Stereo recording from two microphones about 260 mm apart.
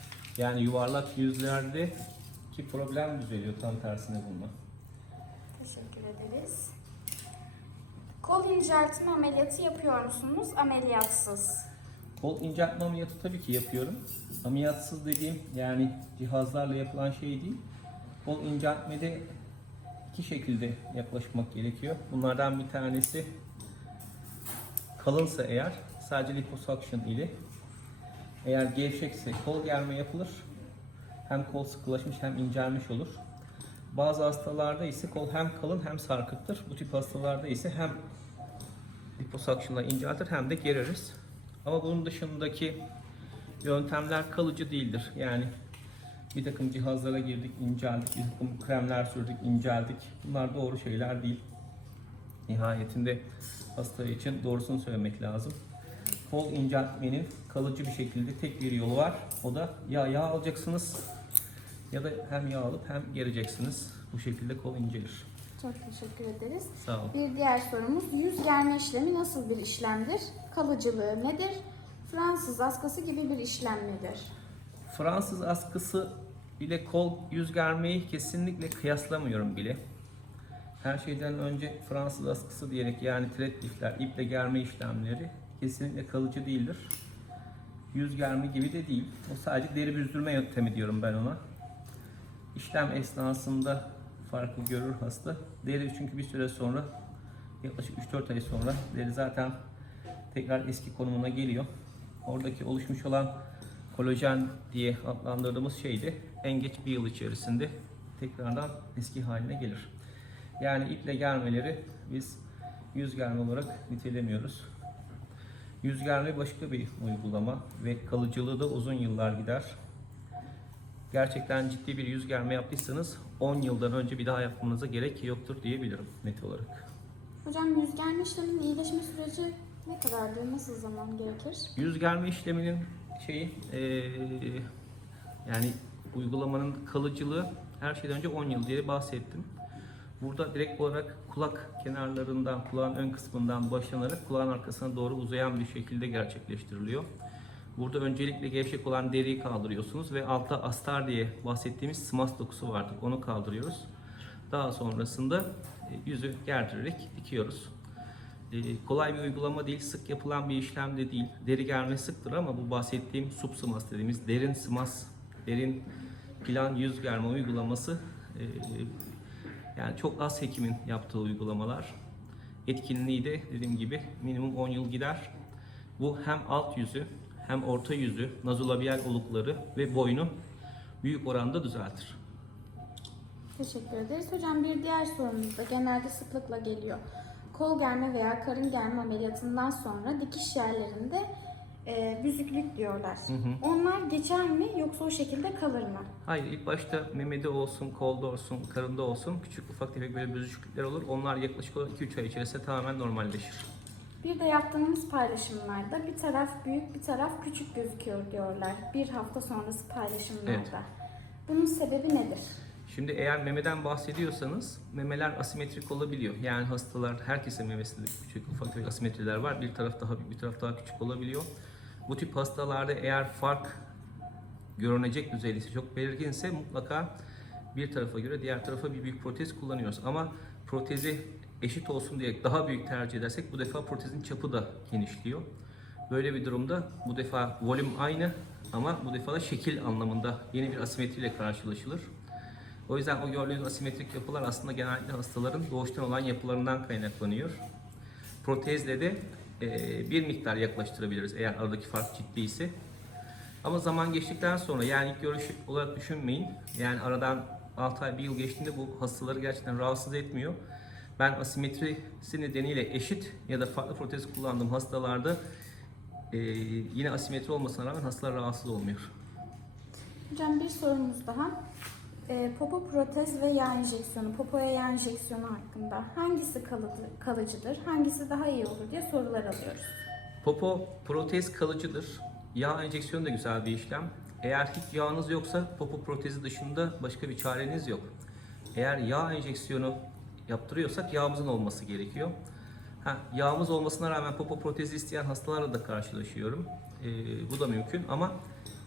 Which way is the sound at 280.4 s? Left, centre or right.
Centre.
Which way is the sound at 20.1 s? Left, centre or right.
Right.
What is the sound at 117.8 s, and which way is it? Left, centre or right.
A man's voice, centre.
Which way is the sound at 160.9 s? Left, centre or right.
Centre.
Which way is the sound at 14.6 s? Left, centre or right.
Right.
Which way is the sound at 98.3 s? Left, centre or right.
Centre.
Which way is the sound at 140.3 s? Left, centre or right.
Centre.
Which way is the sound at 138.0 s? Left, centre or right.
Centre.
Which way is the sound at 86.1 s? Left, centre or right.
Centre.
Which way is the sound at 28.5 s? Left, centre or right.
Right.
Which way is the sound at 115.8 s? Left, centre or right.
Centre.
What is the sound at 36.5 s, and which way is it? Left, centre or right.
Speech, right.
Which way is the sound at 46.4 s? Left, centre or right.
Centre.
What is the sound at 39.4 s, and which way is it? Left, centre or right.
A man's voice, centre.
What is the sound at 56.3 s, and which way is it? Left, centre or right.
A woman's voice, centre.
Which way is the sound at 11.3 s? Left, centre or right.
Right.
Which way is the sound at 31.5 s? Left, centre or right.
Right.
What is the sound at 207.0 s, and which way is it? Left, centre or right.
A woman's voice, centre.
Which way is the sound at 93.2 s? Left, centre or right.
Centre.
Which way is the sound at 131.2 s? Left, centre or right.
Centre.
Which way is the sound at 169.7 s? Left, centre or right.
Centre.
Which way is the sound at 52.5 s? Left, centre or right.
Centre.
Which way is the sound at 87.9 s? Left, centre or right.
Centre.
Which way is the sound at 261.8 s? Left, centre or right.
Centre.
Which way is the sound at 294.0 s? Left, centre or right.
Centre.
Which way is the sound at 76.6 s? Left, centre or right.
Centre.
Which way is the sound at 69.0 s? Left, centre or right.
Centre.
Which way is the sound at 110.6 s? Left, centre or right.
Centre.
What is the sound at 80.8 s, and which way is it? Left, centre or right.
A woman's voice, centre.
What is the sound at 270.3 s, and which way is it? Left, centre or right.
A woman's voice, centre.